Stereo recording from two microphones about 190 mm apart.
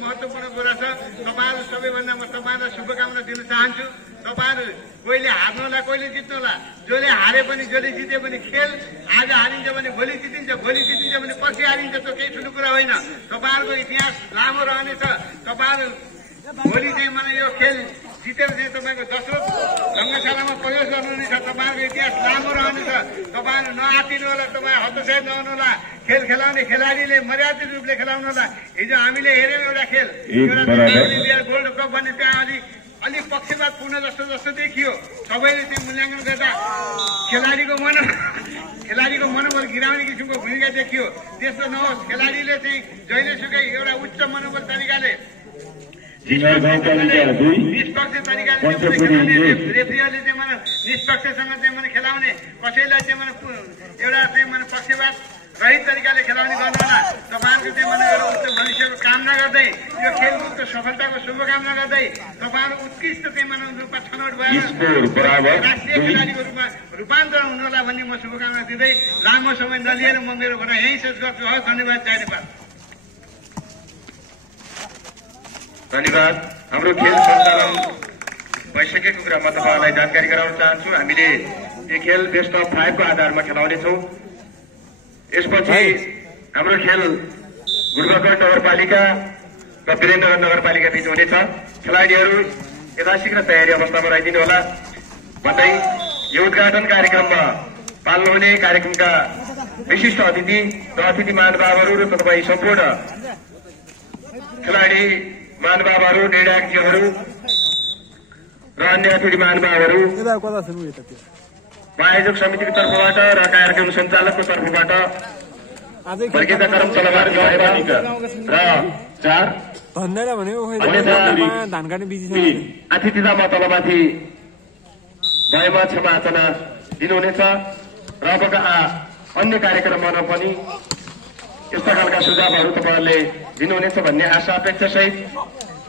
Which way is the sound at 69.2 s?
65° right (ahead or behind).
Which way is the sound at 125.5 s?
70° right (ahead or behind).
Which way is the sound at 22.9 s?
75° right (ahead or behind).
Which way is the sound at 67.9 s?
55° right (ahead or behind).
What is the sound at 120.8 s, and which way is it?
A man's voice, 65° right (ahead or behind).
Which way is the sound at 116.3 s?
65° right (ahead or behind).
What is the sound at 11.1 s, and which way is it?
A man's voice, 90° right.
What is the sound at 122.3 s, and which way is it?
A man's voice, 65° right (ahead or behind).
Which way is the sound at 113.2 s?
75° right (ahead or behind).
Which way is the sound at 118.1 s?
50° right (ahead or behind).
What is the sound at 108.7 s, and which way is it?
A man's voice, 70° right (ahead or behind).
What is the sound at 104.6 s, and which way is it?
A man's voice, 65° right (ahead or behind).